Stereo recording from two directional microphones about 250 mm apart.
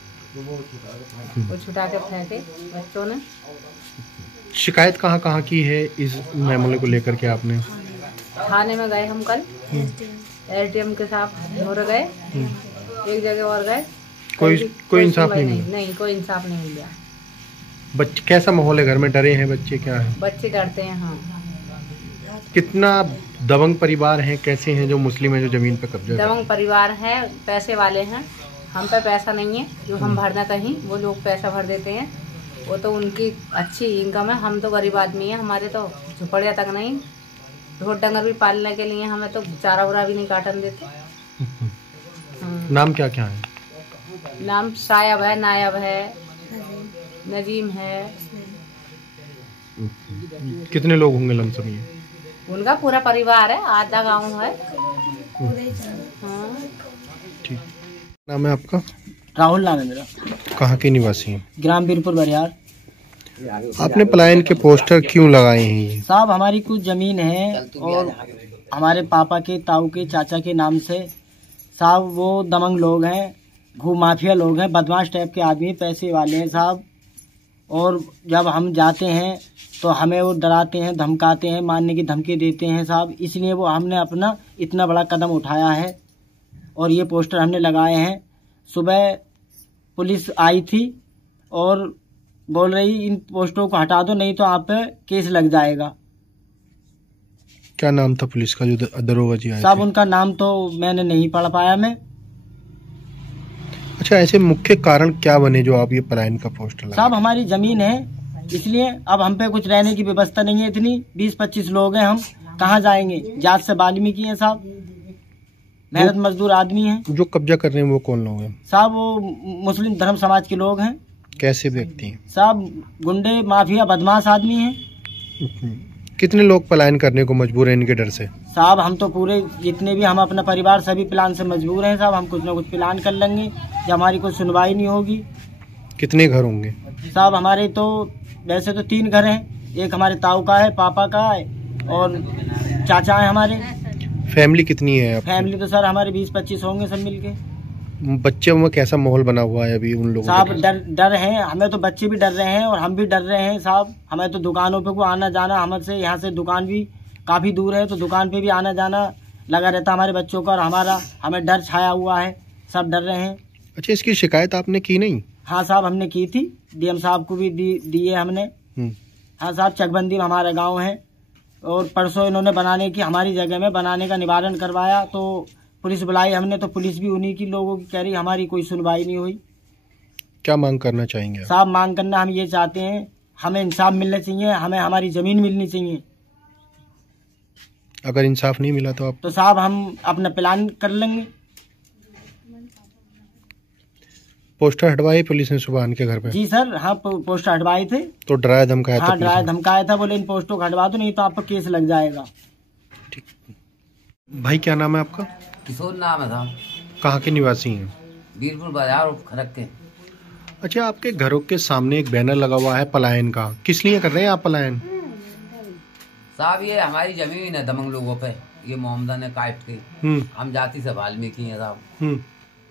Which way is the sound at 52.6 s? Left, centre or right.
Left.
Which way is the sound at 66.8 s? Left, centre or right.
Centre.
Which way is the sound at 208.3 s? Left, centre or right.
Left.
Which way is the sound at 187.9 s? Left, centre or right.
Centre.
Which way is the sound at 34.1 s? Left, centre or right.
Left.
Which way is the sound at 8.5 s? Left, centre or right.
Left.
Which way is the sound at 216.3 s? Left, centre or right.
Left.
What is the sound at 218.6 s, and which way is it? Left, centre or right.
Speech, left.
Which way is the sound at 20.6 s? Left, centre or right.
Centre.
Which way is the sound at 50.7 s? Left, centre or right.
Centre.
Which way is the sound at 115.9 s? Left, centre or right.
Centre.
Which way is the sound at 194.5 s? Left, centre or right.
Centre.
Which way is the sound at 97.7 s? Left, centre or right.
Centre.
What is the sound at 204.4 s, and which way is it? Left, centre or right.
Speech, centre.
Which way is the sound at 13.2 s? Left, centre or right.
Left.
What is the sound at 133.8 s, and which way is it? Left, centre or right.
Speech, centre.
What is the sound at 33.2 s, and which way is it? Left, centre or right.
Speech, left.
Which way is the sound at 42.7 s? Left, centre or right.
Centre.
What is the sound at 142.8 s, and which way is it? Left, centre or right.
Speech, centre.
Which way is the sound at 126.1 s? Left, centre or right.
Centre.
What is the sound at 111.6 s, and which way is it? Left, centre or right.
Speech, centre.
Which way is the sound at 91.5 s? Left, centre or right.
Centre.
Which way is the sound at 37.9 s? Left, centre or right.
Left.